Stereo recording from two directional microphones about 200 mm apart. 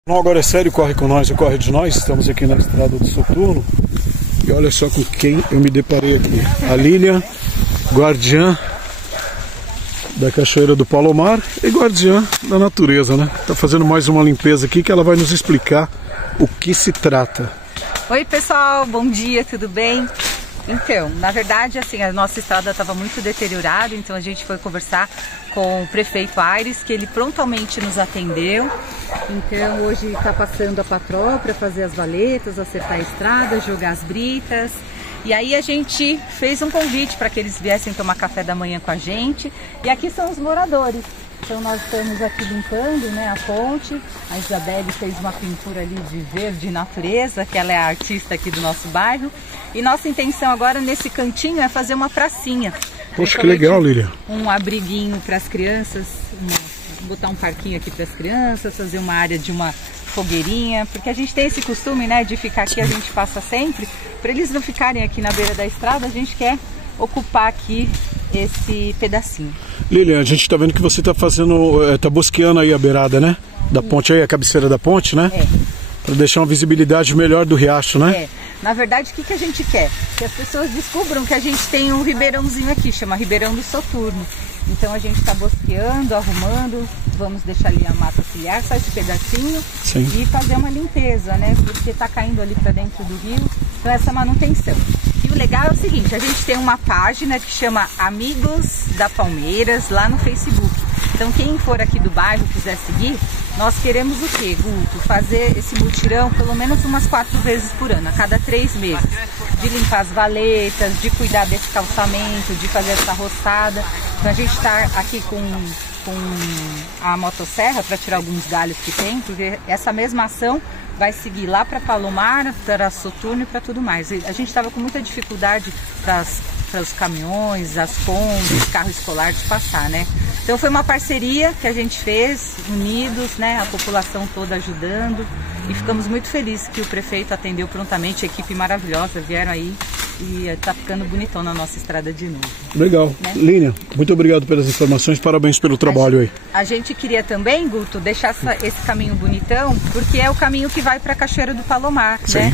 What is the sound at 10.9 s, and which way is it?
Speech, 10° right (ahead or behind).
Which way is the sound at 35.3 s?
35° left (ahead or behind).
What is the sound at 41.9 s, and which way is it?
Speech, 35° left (ahead or behind).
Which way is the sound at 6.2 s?
10° right (ahead or behind).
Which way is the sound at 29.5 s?
55° left (ahead or behind).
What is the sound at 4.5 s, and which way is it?
Speech, 55° right (ahead or behind).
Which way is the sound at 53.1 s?
5° right (ahead or behind).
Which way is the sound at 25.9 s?
10° left (ahead or behind).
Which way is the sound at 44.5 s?
20° left (ahead or behind).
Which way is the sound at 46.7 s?
10° left (ahead or behind).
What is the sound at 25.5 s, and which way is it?
Speech, 30° left (ahead or behind).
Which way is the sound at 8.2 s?
60° right (ahead or behind).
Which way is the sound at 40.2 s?
20° left (ahead or behind).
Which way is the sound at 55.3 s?
60° left (ahead or behind).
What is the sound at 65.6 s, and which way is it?
Speech, 10° left (ahead or behind).